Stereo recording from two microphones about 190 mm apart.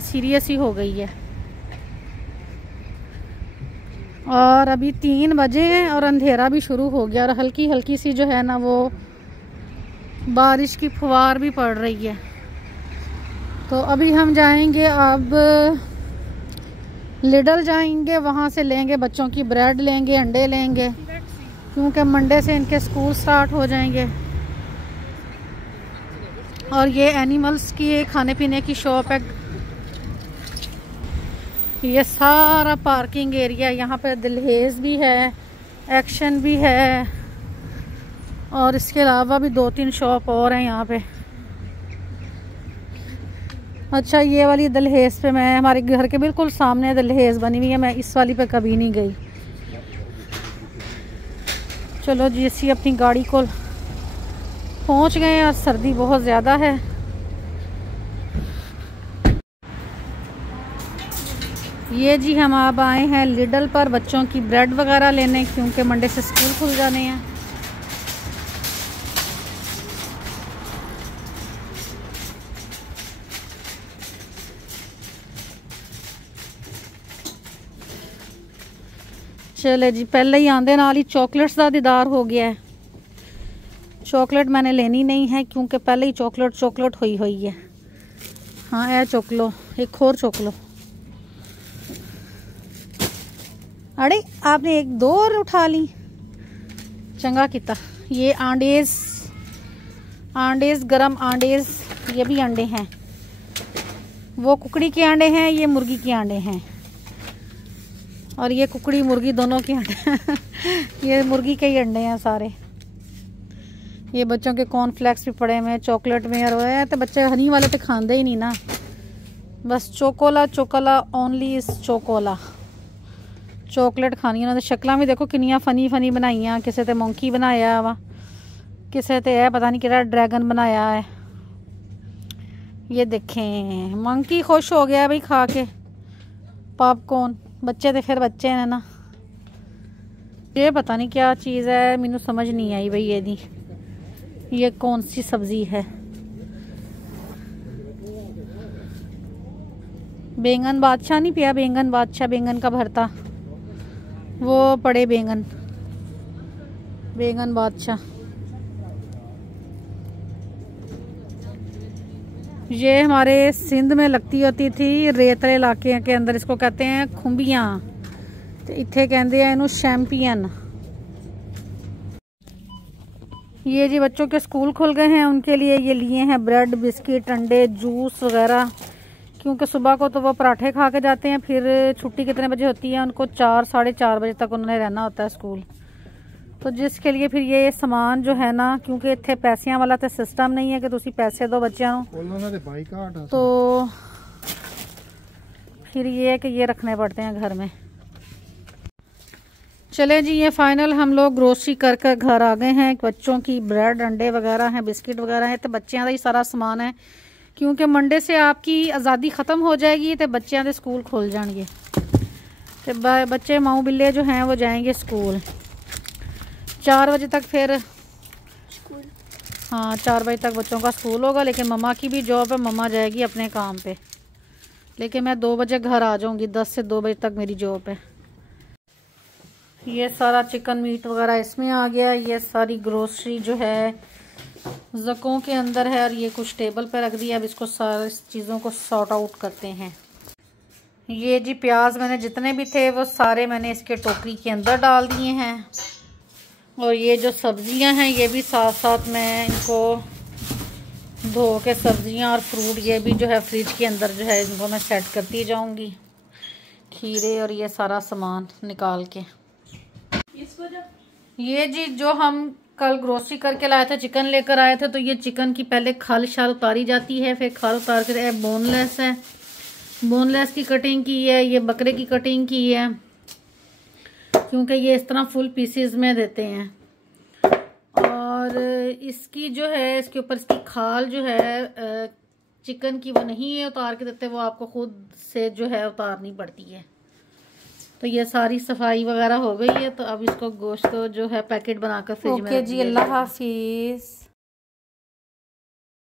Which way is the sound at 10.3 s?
15° right (ahead or behind).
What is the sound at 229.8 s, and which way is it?
A woman's voice, 10° right (ahead or behind).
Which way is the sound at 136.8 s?
Centre (ahead or behind).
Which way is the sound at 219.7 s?
5° right (ahead or behind).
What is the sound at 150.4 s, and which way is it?
Speech, 5° right (ahead or behind).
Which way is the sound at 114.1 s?
20° right (ahead or behind).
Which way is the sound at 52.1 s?
10° right (ahead or behind).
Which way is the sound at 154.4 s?
Centre (ahead or behind).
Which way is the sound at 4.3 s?
10° right (ahead or behind).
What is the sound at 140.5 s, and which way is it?
Speech, centre (ahead or behind).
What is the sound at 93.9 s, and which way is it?
Speech, 15° right (ahead or behind).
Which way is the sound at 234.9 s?
5° right (ahead or behind).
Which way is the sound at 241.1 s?
5° right (ahead or behind).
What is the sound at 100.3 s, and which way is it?
Speech, 5° right (ahead or behind).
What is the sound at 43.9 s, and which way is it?
Speech, 20° right (ahead or behind).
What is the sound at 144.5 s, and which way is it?
A woman's voice, 5° right (ahead or behind).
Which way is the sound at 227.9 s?
5° right (ahead or behind).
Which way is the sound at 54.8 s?
5° right (ahead or behind).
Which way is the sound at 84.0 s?
10° right (ahead or behind).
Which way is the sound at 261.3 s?
Centre (ahead or behind).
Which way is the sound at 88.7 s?
15° right (ahead or behind).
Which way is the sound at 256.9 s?
10° right (ahead or behind).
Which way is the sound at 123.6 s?
Centre (ahead or behind).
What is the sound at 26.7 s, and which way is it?
A woman's voice, centre (ahead or behind).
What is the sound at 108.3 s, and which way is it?
Speech, 5° right (ahead or behind).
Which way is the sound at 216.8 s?
5° right (ahead or behind).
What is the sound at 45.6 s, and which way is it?
Speech, 10° right (ahead or behind).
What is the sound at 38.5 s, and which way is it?
Speech, 15° right (ahead or behind).